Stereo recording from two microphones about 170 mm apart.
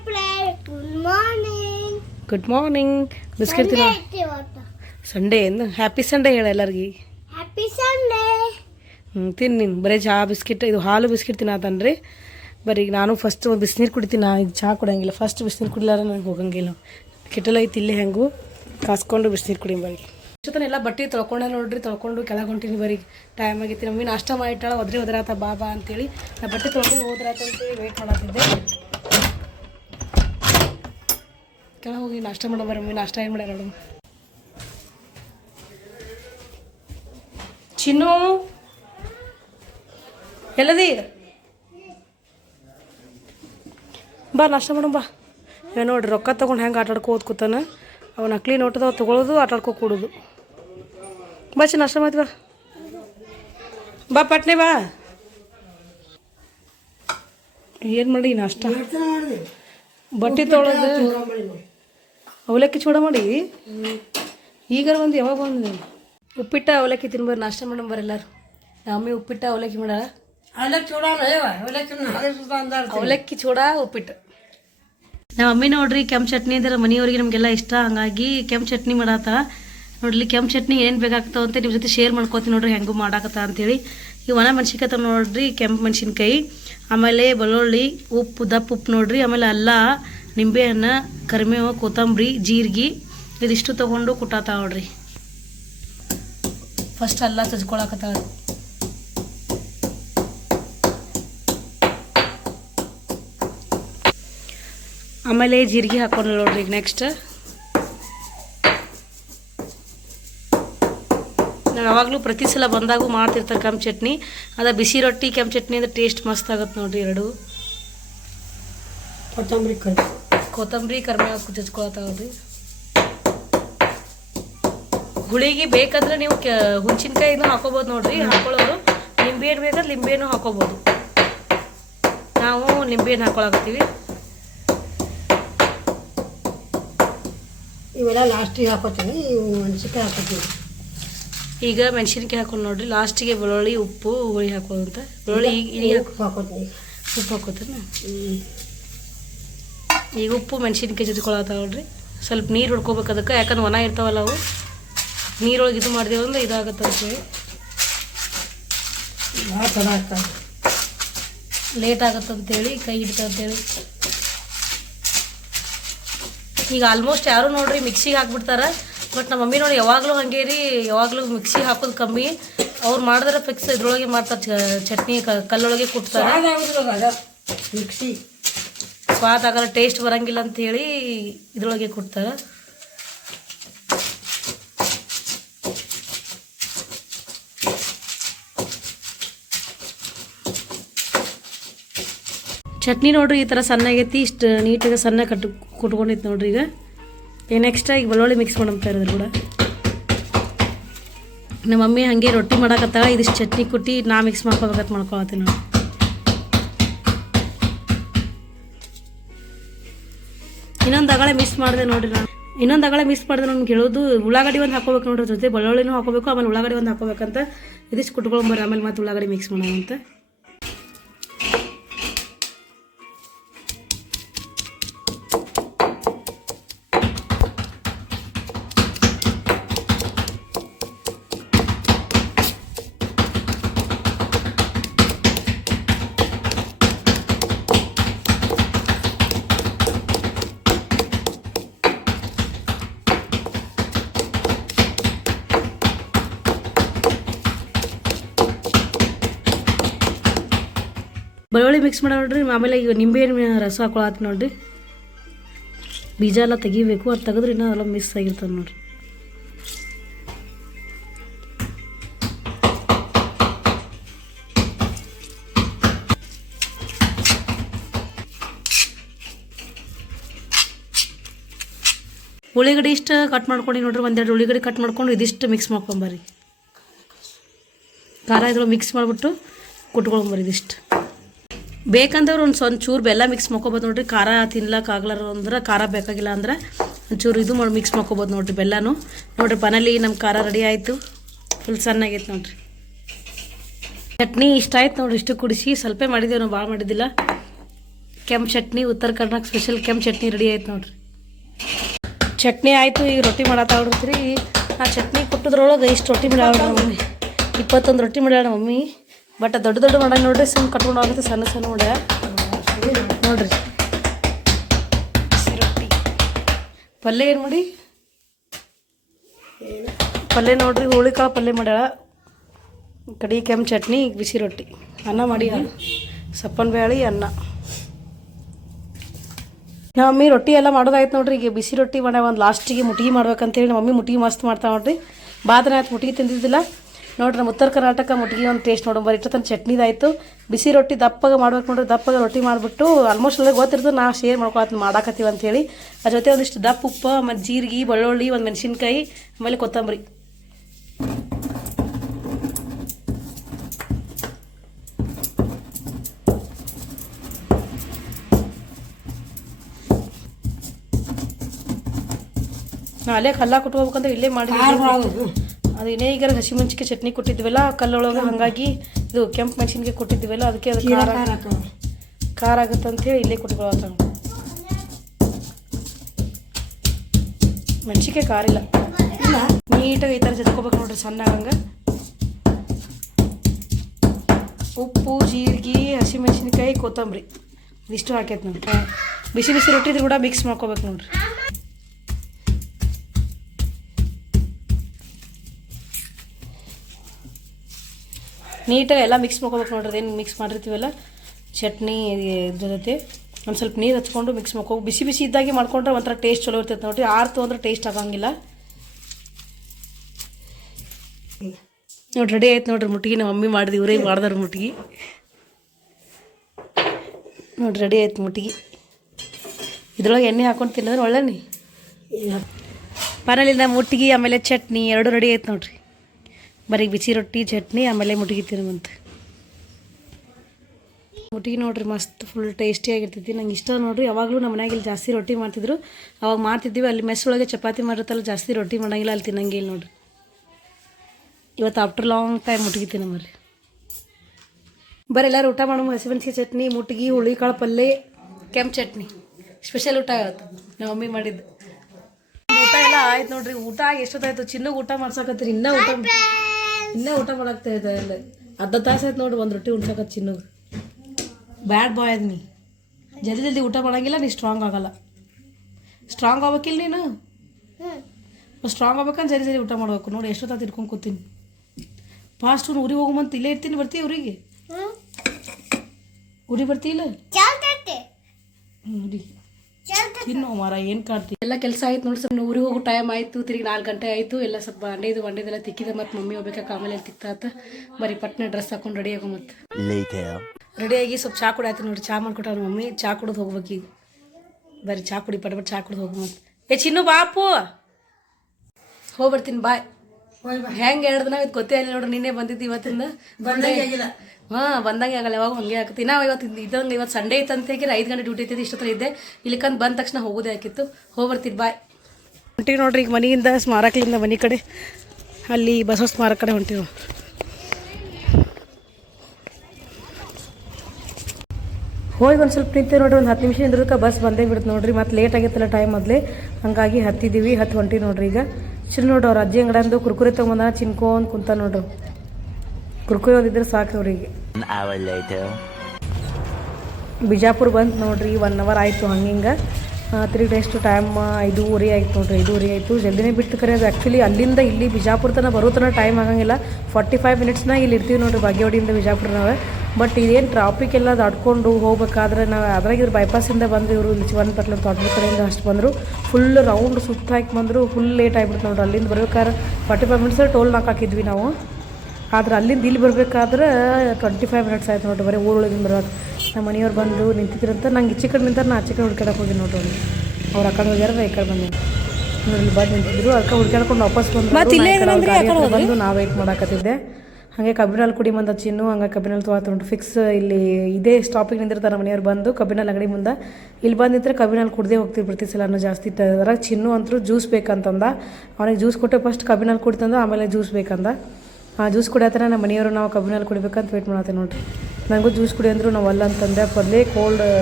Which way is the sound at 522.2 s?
Centre (ahead or behind).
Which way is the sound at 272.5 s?
Centre (ahead or behind).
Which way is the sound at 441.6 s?
10° right (ahead or behind).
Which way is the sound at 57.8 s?
5° left (ahead or behind).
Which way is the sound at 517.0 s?
50° right (ahead or behind).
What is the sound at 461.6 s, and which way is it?
Speech, 45° left (ahead or behind).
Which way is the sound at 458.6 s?
35° left (ahead or behind).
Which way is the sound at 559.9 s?
Centre (ahead or behind).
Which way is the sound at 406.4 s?
10° right (ahead or behind).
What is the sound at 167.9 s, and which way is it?
Speech, 10° right (ahead or behind).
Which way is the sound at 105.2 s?
5° left (ahead or behind).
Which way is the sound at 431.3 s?
Centre (ahead or behind).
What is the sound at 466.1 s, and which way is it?
Speech, 40° left (ahead or behind).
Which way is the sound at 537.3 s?
10° right (ahead or behind).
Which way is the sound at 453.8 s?
10° right (ahead or behind).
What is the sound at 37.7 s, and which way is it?
Speech, centre (ahead or behind).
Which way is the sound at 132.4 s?
10° right (ahead or behind).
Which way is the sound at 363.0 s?
10° right (ahead or behind).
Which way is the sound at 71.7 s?
10° left (ahead or behind).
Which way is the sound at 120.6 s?
5° right (ahead or behind).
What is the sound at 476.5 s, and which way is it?
Speech, 30° left (ahead or behind).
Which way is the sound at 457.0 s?
25° left (ahead or behind).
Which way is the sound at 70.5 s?
20° left (ahead or behind).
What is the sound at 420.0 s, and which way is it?
Speech, centre (ahead or behind).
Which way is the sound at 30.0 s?
20° left (ahead or behind).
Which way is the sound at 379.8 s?
5° right (ahead or behind).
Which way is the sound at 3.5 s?
20° left (ahead or behind).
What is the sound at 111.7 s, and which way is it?
Speech, 5° right (ahead or behind).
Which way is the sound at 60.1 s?
Centre (ahead or behind).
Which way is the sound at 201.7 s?
Centre (ahead or behind).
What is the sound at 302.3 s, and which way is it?
Speech, 10° left (ahead or behind).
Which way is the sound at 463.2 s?
35° left (ahead or behind).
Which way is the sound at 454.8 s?
10° left (ahead or behind).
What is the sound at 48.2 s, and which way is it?
Speech, 5° left (ahead or behind).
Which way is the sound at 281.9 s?
5° right (ahead or behind).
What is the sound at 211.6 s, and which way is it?
Speech, 5° right (ahead or behind).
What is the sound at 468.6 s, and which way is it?
Speech, 45° left (ahead or behind).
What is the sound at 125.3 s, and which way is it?
Speech, 5° right (ahead or behind).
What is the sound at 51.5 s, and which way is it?
A woman's voice, 5° left (ahead or behind).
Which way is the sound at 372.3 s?
10° right (ahead or behind).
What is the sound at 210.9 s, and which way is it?
Music, 10° right (ahead or behind).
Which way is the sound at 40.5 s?
5° right (ahead or behind).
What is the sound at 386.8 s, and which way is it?
Speech, 5° right (ahead or behind).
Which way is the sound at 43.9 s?
10° right (ahead or behind).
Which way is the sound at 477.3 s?
5° right (ahead or behind).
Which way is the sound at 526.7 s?
10° right (ahead or behind).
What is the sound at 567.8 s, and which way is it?
A woman's voice, 5° right (ahead or behind).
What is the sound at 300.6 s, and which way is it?
Speech, 15° left (ahead or behind).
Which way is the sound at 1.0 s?
5° left (ahead or behind).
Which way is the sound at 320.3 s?
Centre (ahead or behind).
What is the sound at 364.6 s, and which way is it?
Speech, 20° right (ahead or behind).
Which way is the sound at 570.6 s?
Centre (ahead or behind).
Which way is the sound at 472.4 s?
45° left (ahead or behind).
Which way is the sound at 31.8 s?
Centre (ahead or behind).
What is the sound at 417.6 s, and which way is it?
Speech, centre (ahead or behind).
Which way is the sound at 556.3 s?
Centre (ahead or behind).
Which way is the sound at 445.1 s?
20° right (ahead or behind).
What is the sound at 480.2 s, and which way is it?
Speech, 40° left (ahead or behind).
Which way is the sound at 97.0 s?
5° right (ahead or behind).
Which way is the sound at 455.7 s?
Centre (ahead or behind).